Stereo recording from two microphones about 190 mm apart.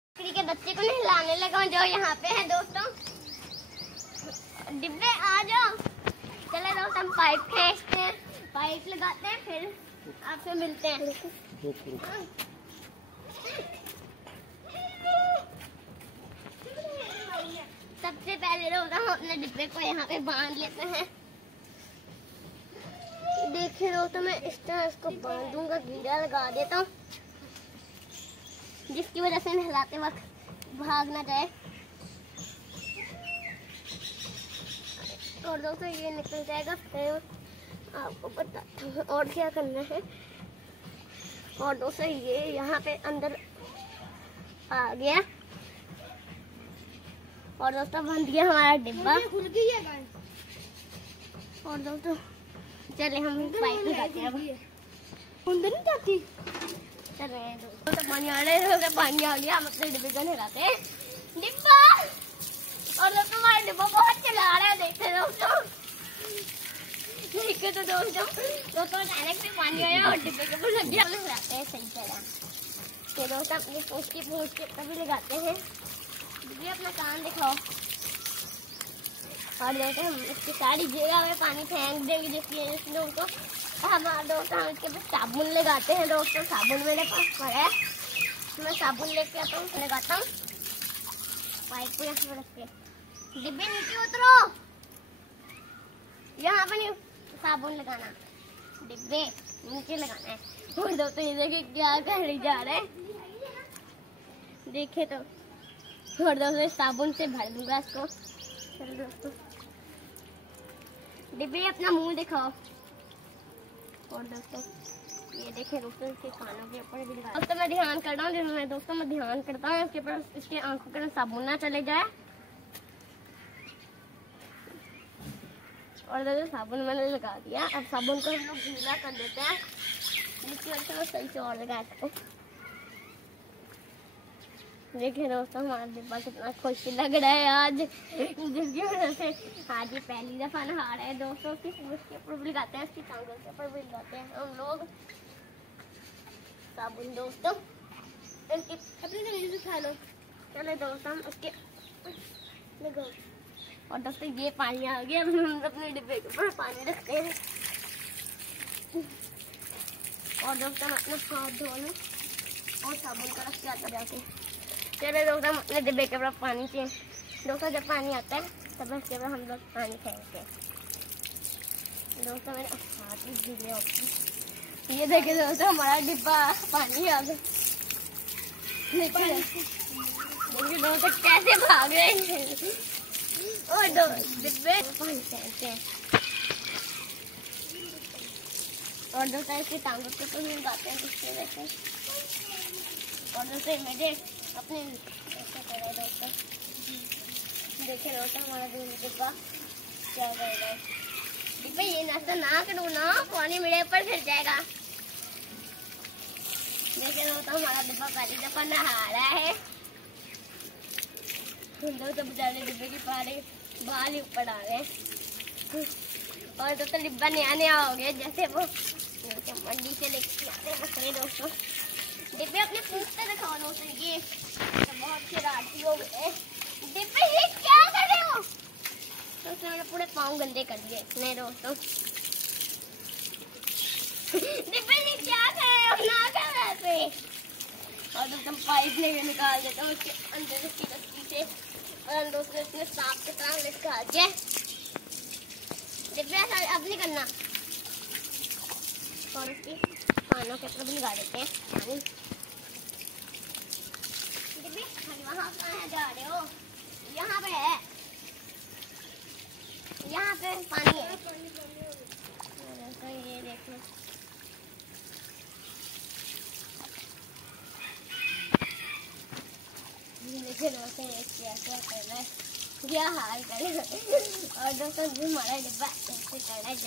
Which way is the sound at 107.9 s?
Centre (ahead or behind).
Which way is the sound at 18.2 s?
5° right (ahead or behind).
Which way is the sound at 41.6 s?
5° right (ahead or behind).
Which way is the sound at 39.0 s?
Centre (ahead or behind).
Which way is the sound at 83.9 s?
20° right (ahead or behind).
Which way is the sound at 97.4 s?
25° right (ahead or behind).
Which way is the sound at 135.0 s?
Centre (ahead or behind).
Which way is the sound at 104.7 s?
5° right (ahead or behind).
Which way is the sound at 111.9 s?
5° right (ahead or behind).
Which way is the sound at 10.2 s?
5° right (ahead or behind).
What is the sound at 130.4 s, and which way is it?
A woman's voice, 5° left (ahead or behind).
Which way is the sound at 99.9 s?
Centre (ahead or behind).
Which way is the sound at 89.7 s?
5° left (ahead or behind).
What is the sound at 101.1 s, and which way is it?
Child singing, 20° right (ahead or behind).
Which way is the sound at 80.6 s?
25° right (ahead or behind).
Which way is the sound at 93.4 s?
Centre (ahead or behind).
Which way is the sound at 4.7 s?
5° left (ahead or behind).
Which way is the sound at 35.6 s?
5° left (ahead or behind).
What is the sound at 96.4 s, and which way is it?
A woman's voice, 10° right (ahead or behind).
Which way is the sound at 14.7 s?
50° right (ahead or behind).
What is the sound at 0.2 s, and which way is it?
A child's voice, 5° right (ahead or behind).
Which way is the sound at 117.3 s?
5° left (ahead or behind).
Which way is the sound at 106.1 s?
20° right (ahead or behind).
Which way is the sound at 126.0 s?
5° left (ahead or behind).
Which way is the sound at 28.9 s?
5° left (ahead or behind).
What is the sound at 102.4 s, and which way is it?
A woman's voice, 5° right (ahead or behind).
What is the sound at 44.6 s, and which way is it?
Speech, 5° right (ahead or behind).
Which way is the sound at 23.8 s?
10° left (ahead or behind).